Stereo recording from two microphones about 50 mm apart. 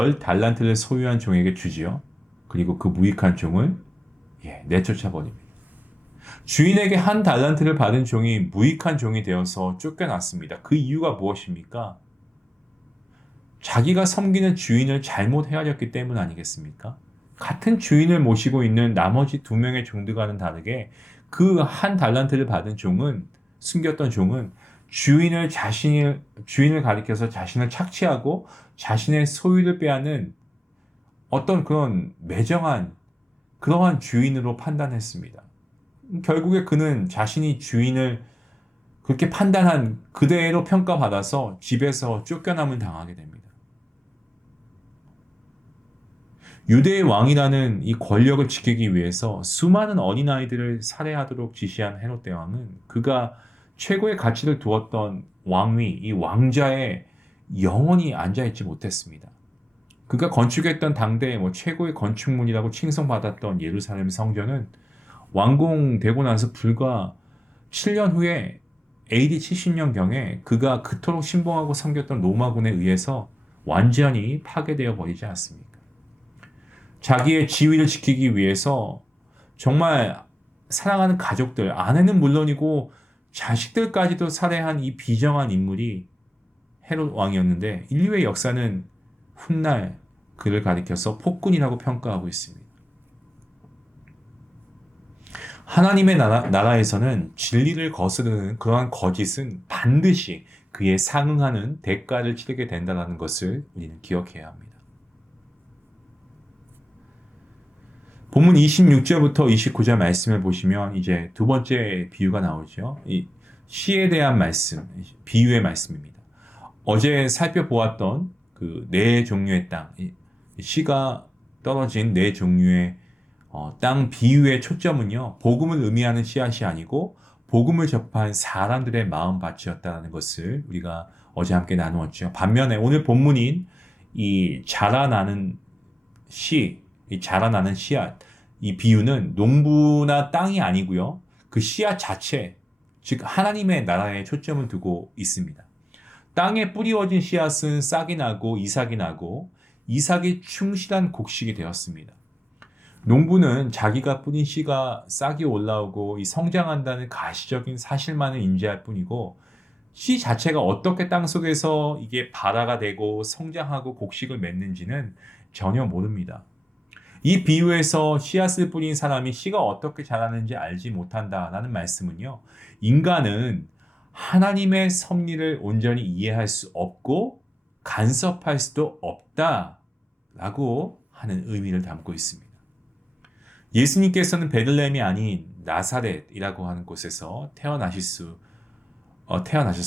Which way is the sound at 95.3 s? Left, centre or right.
Right.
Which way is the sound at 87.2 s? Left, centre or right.
Right.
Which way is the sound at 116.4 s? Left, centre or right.
Right.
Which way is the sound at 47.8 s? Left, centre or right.
Right.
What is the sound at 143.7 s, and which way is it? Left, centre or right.
Speech, centre.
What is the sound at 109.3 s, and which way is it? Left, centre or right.
Speech, right.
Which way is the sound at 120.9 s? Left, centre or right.
Right.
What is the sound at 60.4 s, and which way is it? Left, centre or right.
Speech, right.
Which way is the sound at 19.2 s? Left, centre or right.
Right.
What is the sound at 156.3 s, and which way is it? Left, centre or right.
Speech, right.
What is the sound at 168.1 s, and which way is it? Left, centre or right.
Speech, centre.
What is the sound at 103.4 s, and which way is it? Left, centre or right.
Speech, right.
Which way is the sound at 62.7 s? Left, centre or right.
Right.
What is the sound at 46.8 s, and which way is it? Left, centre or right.
Speech, right.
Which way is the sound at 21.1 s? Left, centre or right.
Right.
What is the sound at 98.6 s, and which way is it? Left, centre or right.
Speech, right.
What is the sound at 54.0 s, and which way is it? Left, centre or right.
Speech, right.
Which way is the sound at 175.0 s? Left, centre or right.
Right.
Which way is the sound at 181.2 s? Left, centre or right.
Right.